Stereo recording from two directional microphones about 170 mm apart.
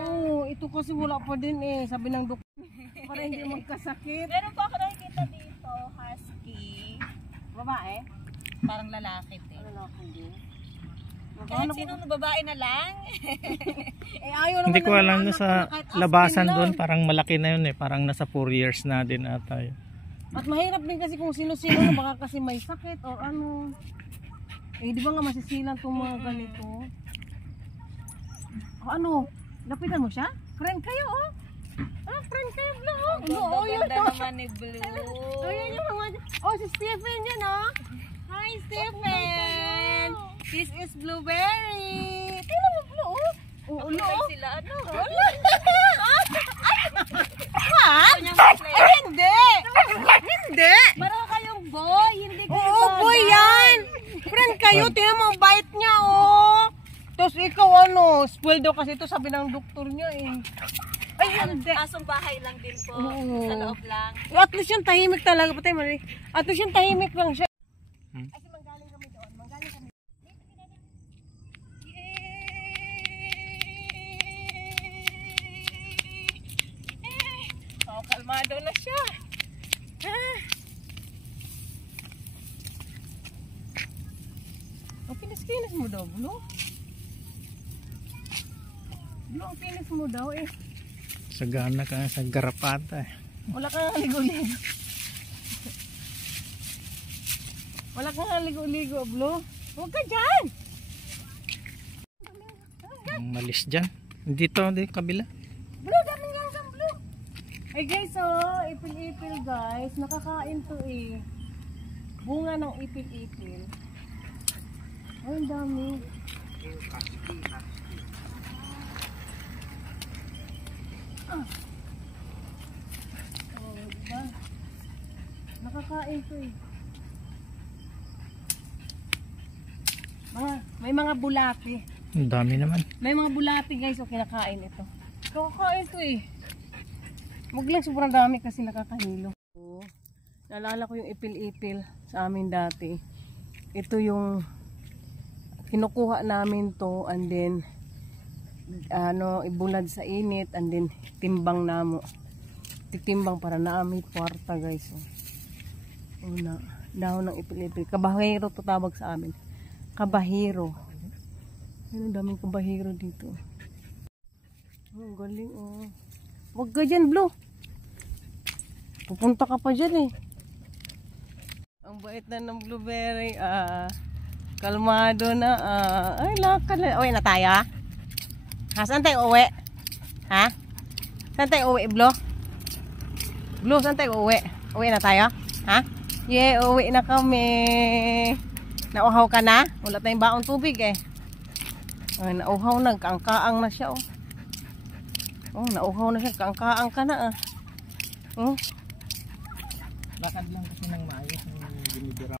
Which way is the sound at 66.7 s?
45° left (ahead or behind).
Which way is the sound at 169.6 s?
10° left (ahead or behind).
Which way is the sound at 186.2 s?
5° left (ahead or behind).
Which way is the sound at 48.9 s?
30° left (ahead or behind).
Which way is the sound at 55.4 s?
20° left (ahead or behind).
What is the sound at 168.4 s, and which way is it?
Keys jangling, 60° right (ahead or behind).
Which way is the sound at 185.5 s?
Centre (ahead or behind).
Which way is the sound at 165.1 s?
15° right (ahead or behind).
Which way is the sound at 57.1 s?
40° left (ahead or behind).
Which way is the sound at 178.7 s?
Centre (ahead or behind).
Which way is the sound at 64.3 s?
30° left (ahead or behind).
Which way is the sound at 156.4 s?
15° right (ahead or behind).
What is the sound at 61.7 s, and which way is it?
Speech, 30° left (ahead or behind).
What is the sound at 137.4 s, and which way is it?
Speech, 20° left (ahead or behind).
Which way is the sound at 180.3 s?
Centre (ahead or behind).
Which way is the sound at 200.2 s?
40° left (ahead or behind).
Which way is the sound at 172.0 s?
10° right (ahead or behind).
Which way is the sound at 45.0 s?
30° left (ahead or behind).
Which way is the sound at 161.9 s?
10° right (ahead or behind).